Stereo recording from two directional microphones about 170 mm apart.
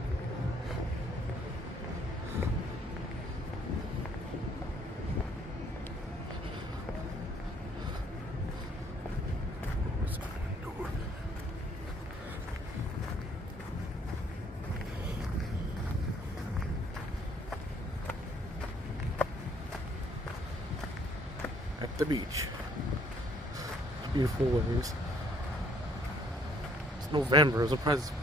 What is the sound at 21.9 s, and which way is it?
Speech, 20° right (ahead or behind).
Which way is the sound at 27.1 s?
25° right (ahead or behind).